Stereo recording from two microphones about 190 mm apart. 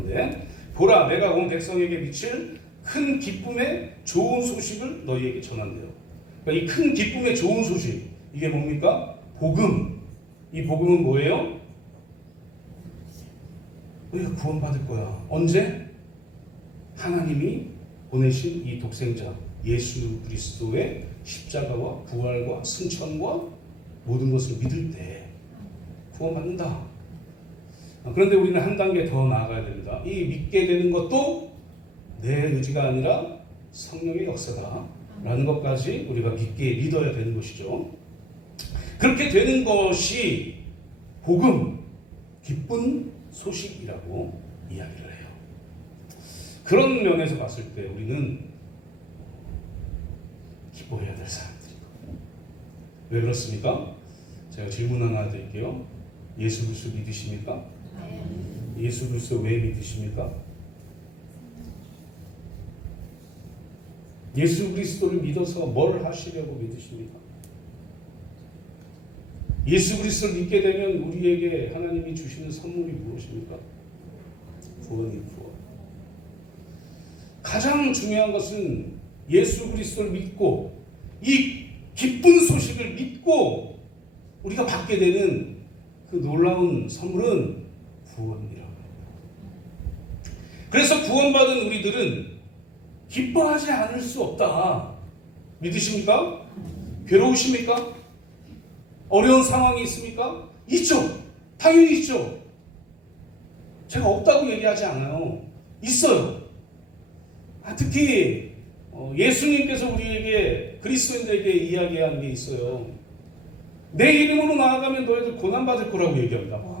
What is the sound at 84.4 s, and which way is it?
A man's voice, 45° left (ahead or behind).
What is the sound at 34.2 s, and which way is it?
A man's voice, 45° left (ahead or behind).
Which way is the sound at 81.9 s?
45° left (ahead or behind).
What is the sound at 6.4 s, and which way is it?
A woman's voice, 45° left (ahead or behind).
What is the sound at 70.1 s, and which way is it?
A man's voice, 45° left (ahead or behind).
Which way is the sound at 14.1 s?
45° left (ahead or behind).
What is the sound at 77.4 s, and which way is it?
A man's voice, 45° left (ahead or behind).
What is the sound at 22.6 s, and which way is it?
A woman's voice, 45° left (ahead or behind).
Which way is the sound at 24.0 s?
45° left (ahead or behind).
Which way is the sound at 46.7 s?
45° left (ahead or behind).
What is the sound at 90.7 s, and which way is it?
A man's voice, 45° left (ahead or behind).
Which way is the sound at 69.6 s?
45° left (ahead or behind).